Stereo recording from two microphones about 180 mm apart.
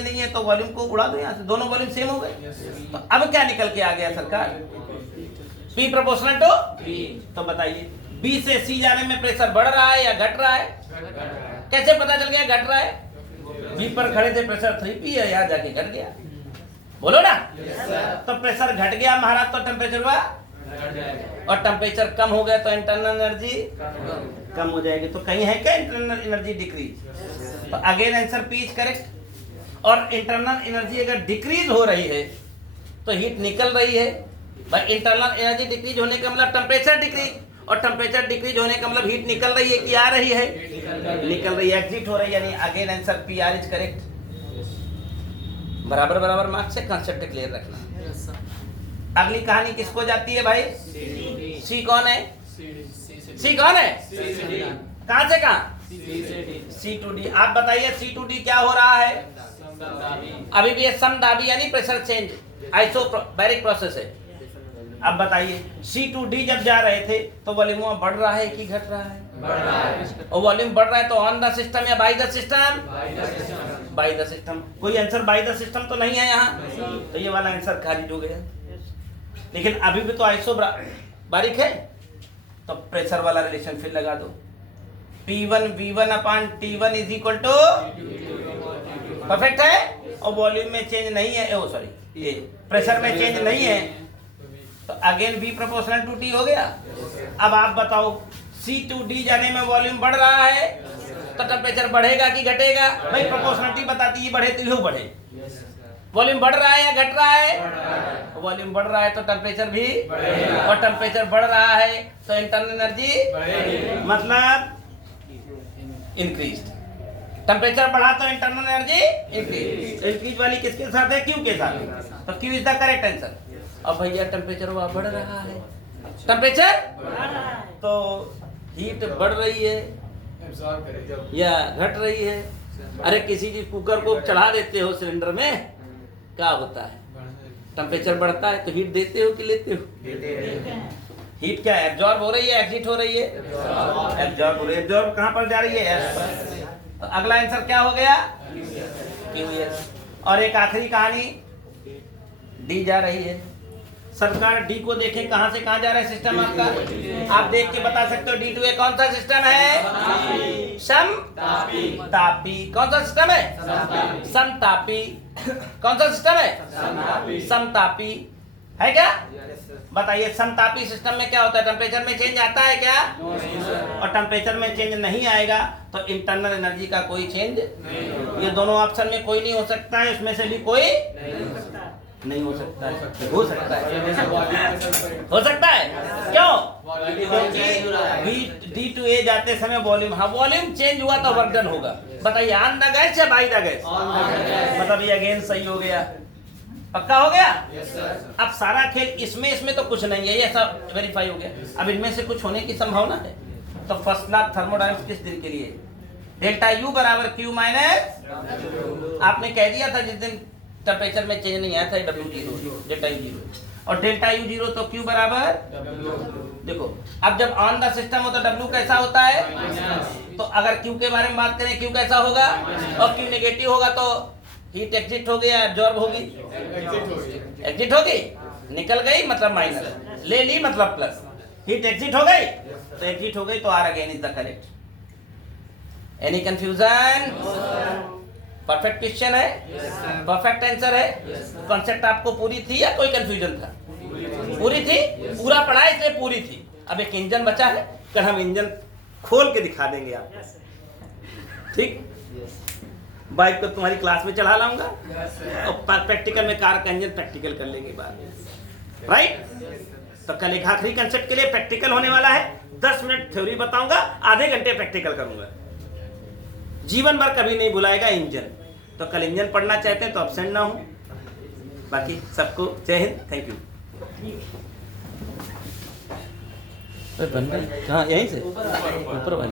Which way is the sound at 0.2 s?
15° right (ahead or behind).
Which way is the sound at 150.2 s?
20° right (ahead or behind).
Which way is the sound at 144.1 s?
15° right (ahead or behind).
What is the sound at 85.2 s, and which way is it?
Speech, 15° right (ahead or behind).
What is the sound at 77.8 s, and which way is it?
A man's voice, 30° right (ahead or behind).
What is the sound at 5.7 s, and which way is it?
A man's voice, 25° right (ahead or behind).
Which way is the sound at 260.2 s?
20° right (ahead or behind).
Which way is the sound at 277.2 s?
25° right (ahead or behind).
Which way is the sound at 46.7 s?
25° right (ahead or behind).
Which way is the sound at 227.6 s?
20° right (ahead or behind).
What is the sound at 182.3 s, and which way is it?
Speech, 25° right (ahead or behind).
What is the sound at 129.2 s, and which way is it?
Speech, 25° right (ahead or behind).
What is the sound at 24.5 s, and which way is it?
A man's voice, 20° right (ahead or behind).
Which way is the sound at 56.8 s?
20° right (ahead or behind).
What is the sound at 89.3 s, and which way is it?
A man's voice, 15° right (ahead or behind).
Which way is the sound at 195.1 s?
20° right (ahead or behind).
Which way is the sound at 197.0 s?
10° right (ahead or behind).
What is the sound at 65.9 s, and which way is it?
A man's voice, 20° right (ahead or behind).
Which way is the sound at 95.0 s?
15° right (ahead or behind).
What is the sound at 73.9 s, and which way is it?
A man's voice, 25° right (ahead or behind).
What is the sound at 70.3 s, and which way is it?
A man's voice, 20° right (ahead or behind).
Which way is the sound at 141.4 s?
25° right (ahead or behind).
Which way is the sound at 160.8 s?
20° right (ahead or behind).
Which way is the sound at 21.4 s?
25° right (ahead or behind).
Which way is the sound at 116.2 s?
25° right (ahead or behind).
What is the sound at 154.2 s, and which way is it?
Speech, 25° right (ahead or behind).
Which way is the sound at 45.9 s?
25° right (ahead or behind).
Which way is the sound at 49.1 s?
15° right (ahead or behind).